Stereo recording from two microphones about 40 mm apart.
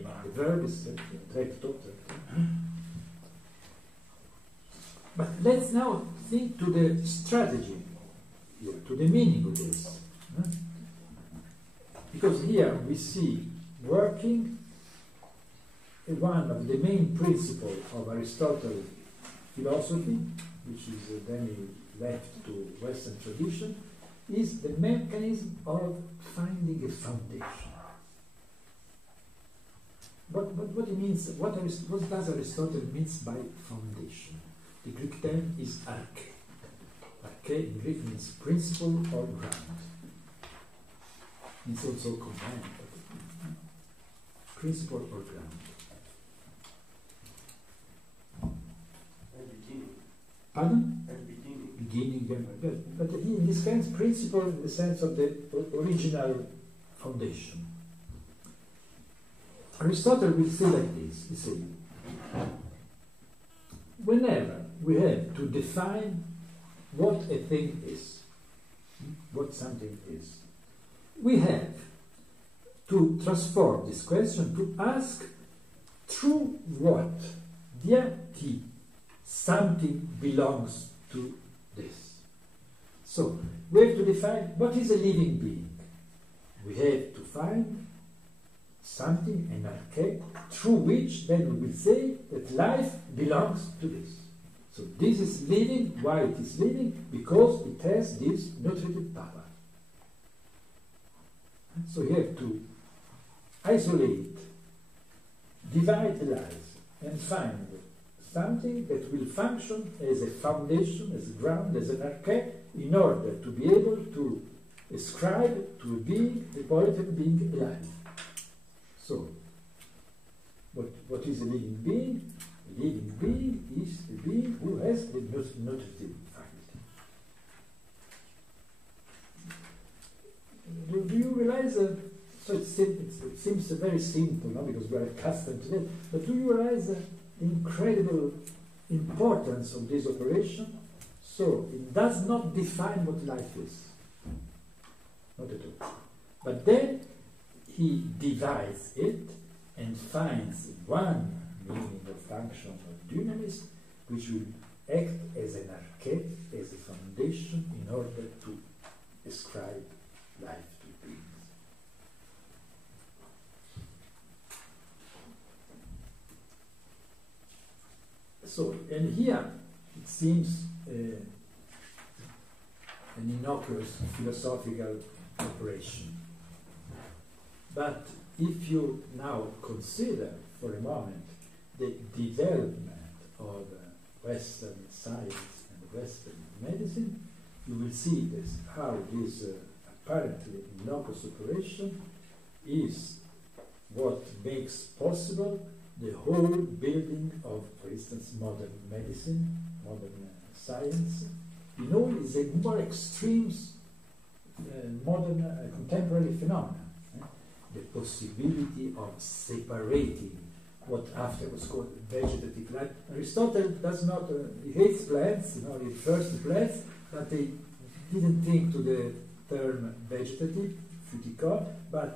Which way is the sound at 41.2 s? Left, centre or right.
Centre.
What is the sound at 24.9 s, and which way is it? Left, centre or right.
Speech, centre.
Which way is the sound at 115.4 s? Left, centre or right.
Centre.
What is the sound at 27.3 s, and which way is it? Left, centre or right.
Music, right.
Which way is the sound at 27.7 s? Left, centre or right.
Centre.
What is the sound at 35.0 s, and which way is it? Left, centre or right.
Speech, centre.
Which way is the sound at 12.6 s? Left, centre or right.
Centre.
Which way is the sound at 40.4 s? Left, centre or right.
Centre.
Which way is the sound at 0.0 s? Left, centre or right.
Right.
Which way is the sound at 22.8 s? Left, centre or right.
Right.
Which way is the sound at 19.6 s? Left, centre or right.
Right.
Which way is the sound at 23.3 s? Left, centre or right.
Right.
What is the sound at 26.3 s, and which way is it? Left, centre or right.
Speech, centre.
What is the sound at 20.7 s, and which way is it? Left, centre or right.
Speech, centre.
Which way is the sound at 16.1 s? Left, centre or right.
Centre.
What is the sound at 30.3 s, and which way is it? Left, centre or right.
Speech, centre.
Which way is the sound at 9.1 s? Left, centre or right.
Centre.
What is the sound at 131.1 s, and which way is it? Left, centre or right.
Speech, centre.